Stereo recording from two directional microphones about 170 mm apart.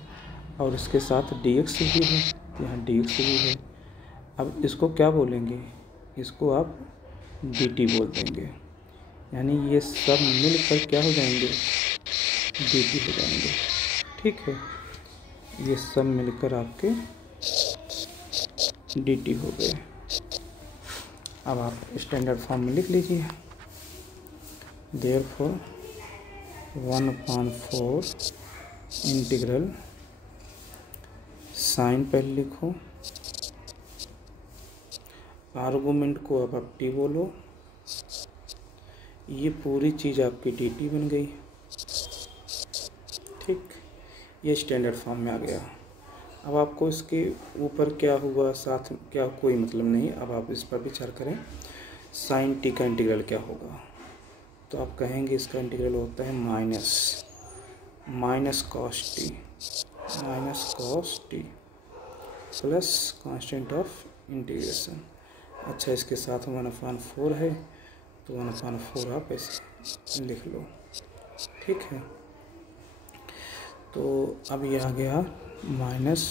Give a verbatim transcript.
और इसके साथ डी एक्स भी है, यहाँ डी एक्स भी है। अब इसको क्या बोलेंगे, इसको आप डी टी बोल देंगे, यानी ये सब मिलकर क्या हो जाएंगे, डी टी हो जाएंगे। ठीक है, ये सब मिलकर आपके डी टी हो गए। अब आप स्टैंडर्ड फॉर्म में लिख लीजिए, therefore one upon four integral sign पहले लिखो, आर्गूमेंट को अब आप टी बोलो, ये पूरी चीज़ आपकी डी टी बन गई। ठीक, ये स्टैंडर्ड फॉर्म में आ गया। अब आपको इसके ऊपर क्या हुआ साथ क्या कोई मतलब नहीं, अब आप इस पर विचार करें साइन टी का इंटीग्रल क्या होगा। तो आप कहेंगे इसका इंटीग्रल होता है minus minus cos T minus cos T plus constant of integration. अच्छा, इसके साथ वन अपॉन फोर है तो वन अपॉन फोर आप ऐसे लिख लो। ठीक है, तो अब ये आ गया माइनस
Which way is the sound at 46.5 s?
10° left (ahead or behind).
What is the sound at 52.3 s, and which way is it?
Speech, 15° left (ahead or behind).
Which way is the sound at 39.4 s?
10° left (ahead or behind).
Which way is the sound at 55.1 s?
15° left (ahead or behind).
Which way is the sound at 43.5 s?
20° left (ahead or behind).